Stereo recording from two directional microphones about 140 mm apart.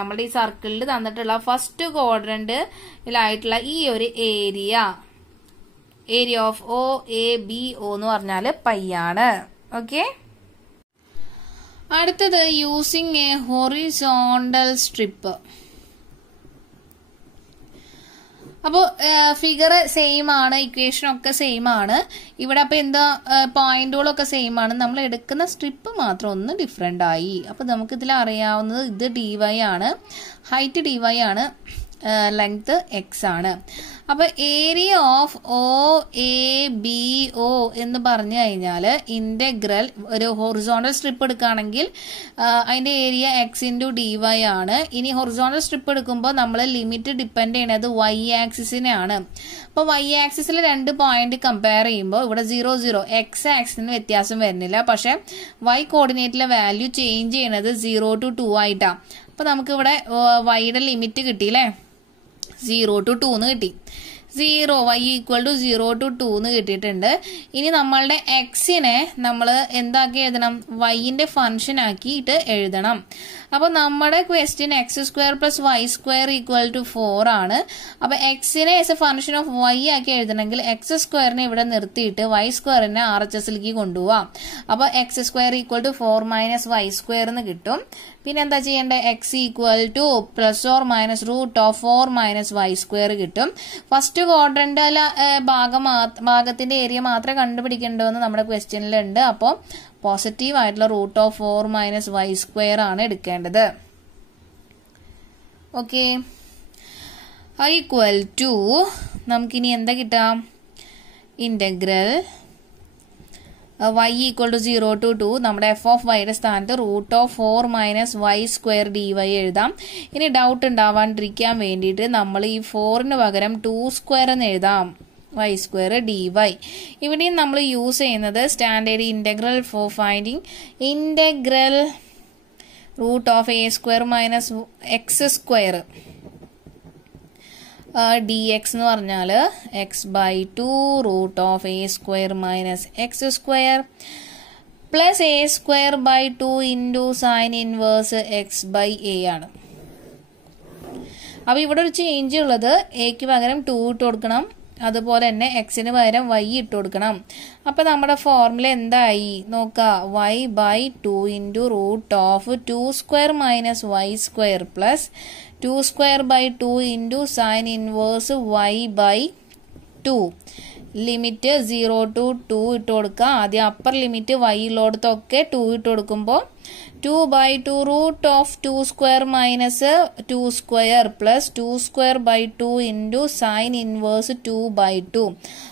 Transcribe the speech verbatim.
നമ്മുടെ ഈ സർക്കിളിൽ തന്നിട്ടുള്ള ഫസ്റ്റ് ക്വാഡ്രന്റിലായിട്ടുള്ള ഈ ഒരു area area of O A B O എന്ന് പറഞ്ഞാല് പൈ ആണ്. ഓക്കെ, അടുത്തത് യൂസിങ് എ ഹൊറിസോണ്ടൽ സ്ട്രിപ്പ്. അപ്പോ ഫിഗർ സെയിം ആണ്, ഇക്വേഷൻ ഒക്കെ സെയിം ആണ്. ഇവിടെ അപ്പൊ എന്താ പോയിന്റുകളൊക്കെ സെയിം ആണ്, നമ്മൾ എടുക്കുന്ന സ്ട്രിപ്പ് മാത്രം ഒന്ന് ഡിഫറെന്റ് ആയി. അപ്പൊ നമുക്ക് ഇതിൽ അറിയാവുന്നത് ഇത് ഡി വൈ ആണ്, ഹൈറ്റ് ഡി വൈ ആണ്, ലെങ്ത് എക്സ് ആണ്. അപ്പൊ area of O A B O എന്ന് പറഞ്ഞു കഴിഞ്ഞാല് ഇന്റഗ്രൽ ഒരു ഹൊറിസോണ്ടൽ സ്ട്രിപ്പ് എടുക്കുകയാണെങ്കിൽ അതിന്റെ area X into D Y ആണ്. ഇനി ഹൊറിസോണ്ടൽ സ്ട്രിപ്പ് എടുക്കുമ്പോൾ നമ്മൾ ലിമിറ്റ് ഡിപ്പെൻഡ് ചെയ്യുന്നത് വൈ ആക്സിസിനെയാണ്. അപ്പൊ വൈ ആക്സിസിൽ രണ്ട് പോയിന്റ് കമ്പയർ ചെയ്യുമ്പോൾ ഇവിടെ സീറോ സീറോ എക്സ് ആക്സിസിന് വ്യത്യാസം വരുന്നില്ല, പക്ഷെ വൈ കോർഡിനേറ്റിലെ വാല്യൂ ചേഞ്ച് ചെയ്യുന്നത് സീറോ ടു ടു ആയിട്ടാ. അപ്പൊ നമുക്ക് ഇവിടെ വൈയുടെ ലിമിറ്റ് കിട്ടിയില്ലേ, സീറോ ടു ടു എന്ന് കിട്ടി. Zero Y equal to zero to to എന്ന് കിട്ടിയിട്ടുണ്ട്. ഇനി നമ്മളുടെ എക്സിനെ നമ്മൾ എന്താക്കി എഴുതണം, വൈന്റെ ഫംഗ്ഷൻ ആക്കിയിട്ട് എഴുതണം. അപ്പൊ നമ്മുടെ question X square plus Y square equal to four ആണ്. അപ്പൊ എക്സിനെ as A function of Y ആക്കി എഴുതണമെങ്കിൽ എക്സ് സ്ക്വയറിനെ ഇവിടെ നിർത്തിയിട്ട് വൈ സ്ക്വയറിനെ ആർ എച്ച് എസിലേക്ക് കൊണ്ടുപോവാം. അപ്പൊ X square equal to four minus Y square എന്ന് കിട്ടും. പിന്നെ എന്താ ചെയ്യേണ്ടത്, X equal two plus or minus root of four minus Y square കിട്ടും. ഫസ്റ്റ് ക്വാഡ്രന്റ് ഭാഗം ഭാഗത്തിന്റെ ഏരിയ മാത്രമേ കണ്ടുപിടിക്കേണ്ടതെന്ന് നമ്മുടെ ക്വസ്റ്റ്യനിലുണ്ട്. അപ്പോൾ പോസിറ്റീവ് ആയിട്ടുള്ള root of four minus Y square ആണ് എടുക്കേണ്ടത്. ഓക്കെ, ഈക്വൽ ടു നമുക്കിനി എന്താ കിട്ടാം, integral Y equal to zero to to നമ്മുടെ എഫ് ഓഫ് വൈയുടെ സ്ഥാനത്ത് root of four minus Y square D Y എഴുതാം. ഇനി ഡൗട്ട് ഉണ്ടാവാണ്ടിരിക്കാൻ വേണ്ടിയിട്ട് നമ്മൾ ഈ ഫോറിന് പകരം ടു സ്ക്വയർ എന്ന് എഴുതാം, വൈ സ്ക്വയർ ഡി വൈ. ഇവിടെയും നമ്മൾ യൂസ് ചെയ്യുന്നത് standard integral for finding integral root of A square minus X square D X എന്ന് പറഞ്ഞാല് X by two root of A square minus X square plus A square by two into sine inverse X by A ആണ്. അപ്പൊ ഇവിടെ ഒരു change ഉള്ളത്, എക്ക് പകരം to ഇട്ട് കൊടുക്കണം, അതുപോലെ തന്നെ എക്സിന് പകരം വൈ ഇട്ട് കൊടുക്കണം. അപ്പൊ നമ്മുടെ ഫോർമുല എന്തായി നോക്കാം, Y by two into root of two square minus Y square plus two square by two into sine inverse Y by two. Limit zero to to ഇട്ട് കൊടുക്കുക. ആദ്യം അപ്പർ ലിമിറ്റ് വൈ ഉള്ളിടത്തൊക്കെ ടു ഇട്ട് കൊടുക്കുമ്പോൾ to by two root of two square minus two square plus two square by two into sine inverse to by two.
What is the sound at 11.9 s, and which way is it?
Speech, 40° right (ahead or behind).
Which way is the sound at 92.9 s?
30° right (ahead or behind).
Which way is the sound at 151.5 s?
50° right (ahead or behind).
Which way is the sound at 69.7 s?
40° right (ahead or behind).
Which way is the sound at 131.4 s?
50° right (ahead or behind).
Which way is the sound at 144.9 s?
45° right (ahead or behind).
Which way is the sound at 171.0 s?
40° right (ahead or behind).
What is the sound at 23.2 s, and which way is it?
Speech, 35° right (ahead or behind).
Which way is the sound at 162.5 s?
55° right (ahead or behind).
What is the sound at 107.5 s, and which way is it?
A woman's voice, 50° right (ahead or behind).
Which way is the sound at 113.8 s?
45° right (ahead or behind).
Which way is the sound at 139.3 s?
45° right (ahead or behind).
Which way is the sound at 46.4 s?
35° right (ahead or behind).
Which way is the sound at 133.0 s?
60° right (ahead or behind).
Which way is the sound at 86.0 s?
15° right (ahead or behind).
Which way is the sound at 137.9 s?
50° right (ahead or behind).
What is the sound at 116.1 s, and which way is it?
A woman's voice, 40° right (ahead or behind).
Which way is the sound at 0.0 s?
15° right (ahead or behind).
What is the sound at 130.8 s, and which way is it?
Child singing, 30° right (ahead or behind).